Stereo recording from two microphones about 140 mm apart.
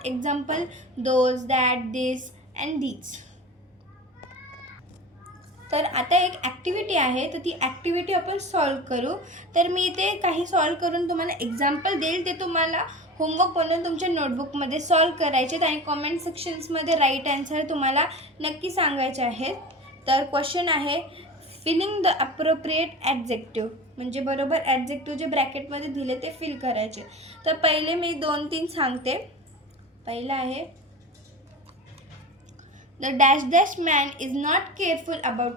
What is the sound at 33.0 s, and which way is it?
A woman's voice, 65° right (ahead or behind).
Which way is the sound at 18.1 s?
45° right (ahead or behind).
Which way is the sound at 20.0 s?
40° right (ahead or behind).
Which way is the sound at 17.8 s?
55° right (ahead or behind).